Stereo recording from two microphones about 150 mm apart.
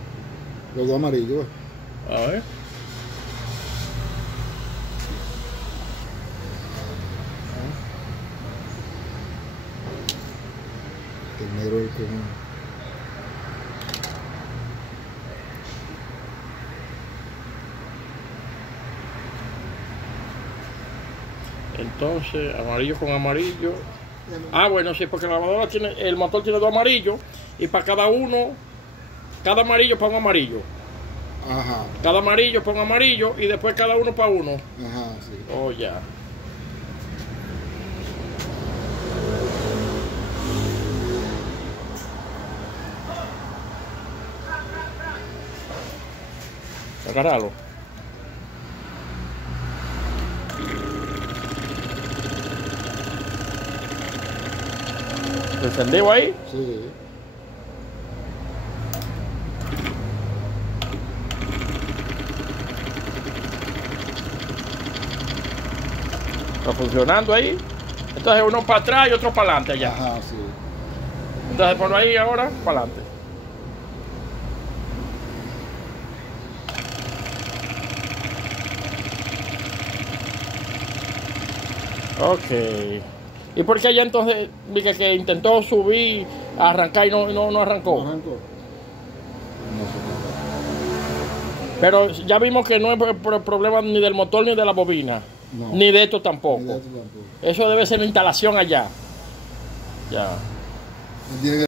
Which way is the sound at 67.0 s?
25° left (ahead or behind).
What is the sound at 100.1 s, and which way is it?
A man's voice, 35° left (ahead or behind).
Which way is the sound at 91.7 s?
35° left (ahead or behind).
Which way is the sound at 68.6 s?
Centre (ahead or behind).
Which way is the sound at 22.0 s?
55° left (ahead or behind).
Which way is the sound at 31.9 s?
55° left (ahead or behind).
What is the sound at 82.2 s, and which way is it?
A man's voice, 25° left (ahead or behind).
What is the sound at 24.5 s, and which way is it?
Speech, 50° left (ahead or behind).